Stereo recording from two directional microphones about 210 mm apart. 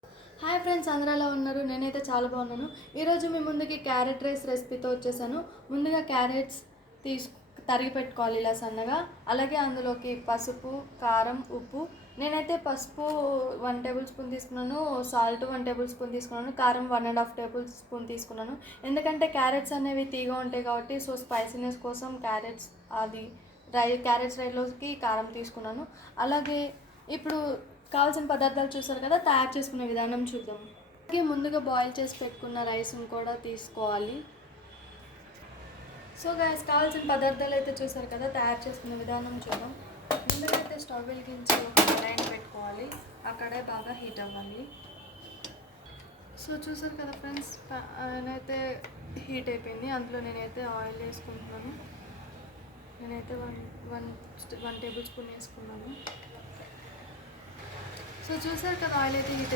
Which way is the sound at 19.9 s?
10° left (ahead or behind).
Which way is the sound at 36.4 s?
45° left (ahead or behind).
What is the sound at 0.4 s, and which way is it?
A woman's voice, 20° left (ahead or behind).